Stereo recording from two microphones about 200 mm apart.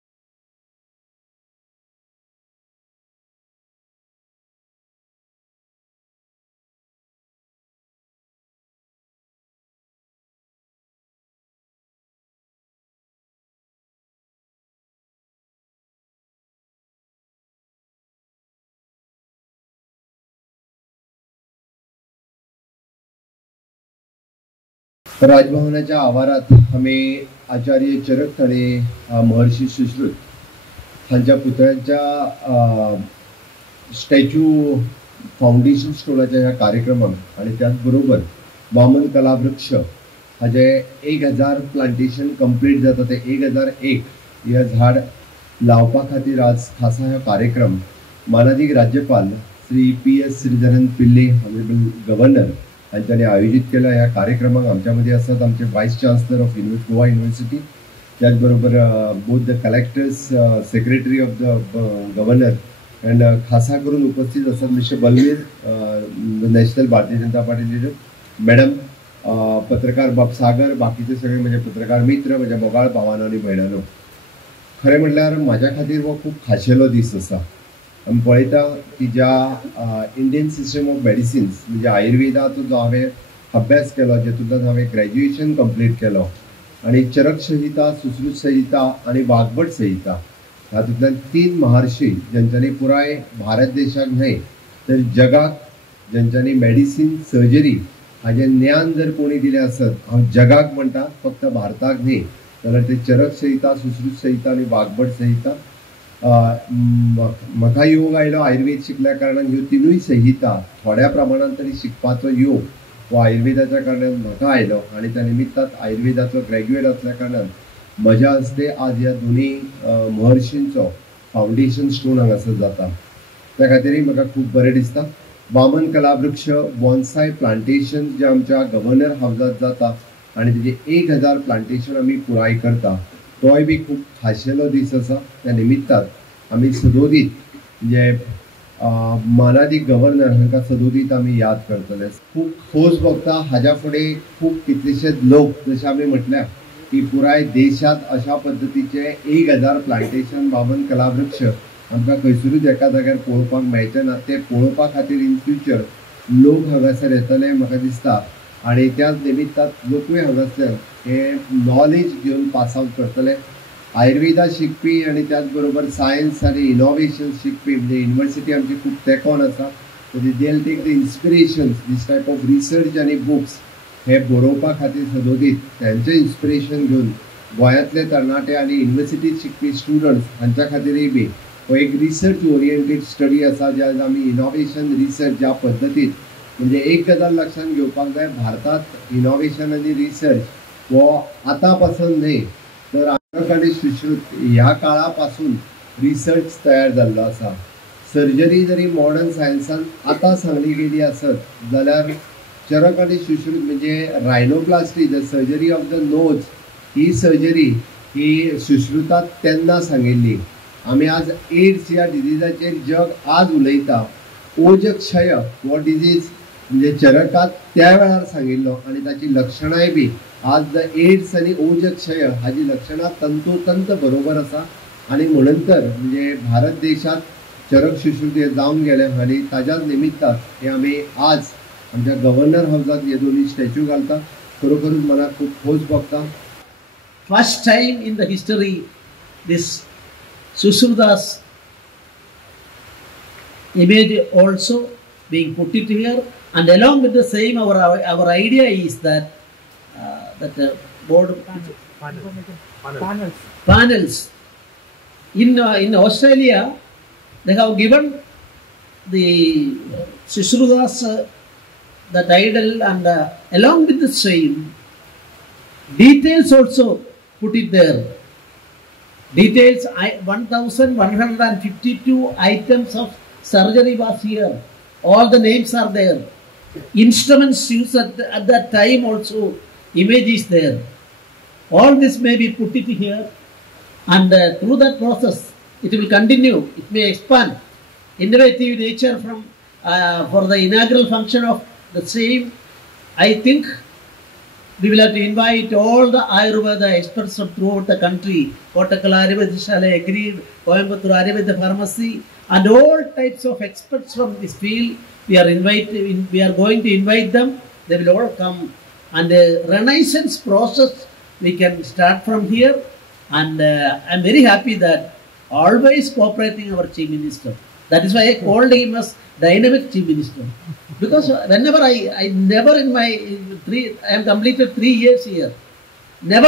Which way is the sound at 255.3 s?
45° left (ahead or behind).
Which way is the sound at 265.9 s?
45° left (ahead or behind).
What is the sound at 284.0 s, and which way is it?
A man's voice, 45° left (ahead or behind).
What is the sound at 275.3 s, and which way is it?
Speech, 45° left (ahead or behind).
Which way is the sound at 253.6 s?
45° left (ahead or behind).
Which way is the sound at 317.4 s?
45° left (ahead or behind).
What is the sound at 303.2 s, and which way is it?
Speech, 45° left (ahead or behind).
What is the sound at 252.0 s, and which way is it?
Speech, 10° left (ahead or behind).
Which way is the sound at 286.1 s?
45° left (ahead or behind).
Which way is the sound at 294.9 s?
45° left (ahead or behind).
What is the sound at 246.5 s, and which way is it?
Speech, 45° left (ahead or behind).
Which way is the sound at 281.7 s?
45° left (ahead or behind).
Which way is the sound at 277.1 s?
45° left (ahead or behind).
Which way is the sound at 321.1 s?
45° left (ahead or behind).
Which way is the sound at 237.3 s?
45° left (ahead or behind).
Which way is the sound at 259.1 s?
45° left (ahead or behind).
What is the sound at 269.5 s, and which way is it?
Speech, 45° left (ahead or behind).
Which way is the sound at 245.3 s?
45° left (ahead or behind).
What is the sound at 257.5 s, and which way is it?
Speech, 45° left (ahead or behind).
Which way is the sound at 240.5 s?
45° left (ahead or behind).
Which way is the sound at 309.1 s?
45° left (ahead or behind).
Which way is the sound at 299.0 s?
45° left (ahead or behind).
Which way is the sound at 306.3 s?
45° left (ahead or behind).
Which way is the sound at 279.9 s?
45° left (ahead or behind).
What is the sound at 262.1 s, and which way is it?
Speech, 45° left (ahead or behind).